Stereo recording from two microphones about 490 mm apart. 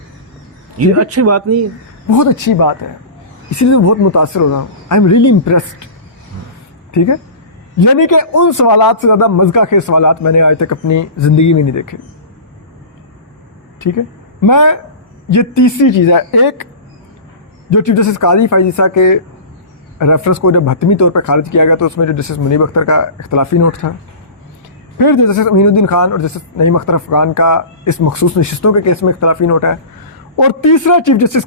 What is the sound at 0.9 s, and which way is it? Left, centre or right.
Speech, right.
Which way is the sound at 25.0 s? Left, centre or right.
Left.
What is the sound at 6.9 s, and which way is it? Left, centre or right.
A man's voice, left.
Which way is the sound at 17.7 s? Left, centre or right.
Left.